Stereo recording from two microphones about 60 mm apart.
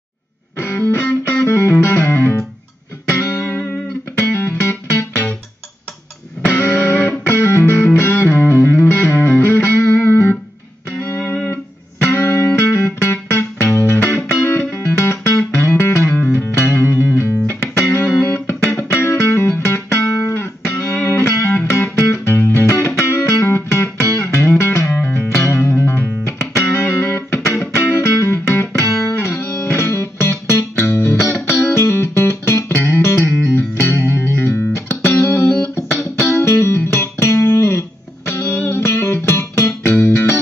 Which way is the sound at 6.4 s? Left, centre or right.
Left.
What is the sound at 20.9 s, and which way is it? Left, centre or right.
Music, left.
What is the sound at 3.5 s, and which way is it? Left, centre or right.
Music, left.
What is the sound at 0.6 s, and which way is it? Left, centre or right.
Music, left.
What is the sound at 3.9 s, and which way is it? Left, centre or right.
Music, left.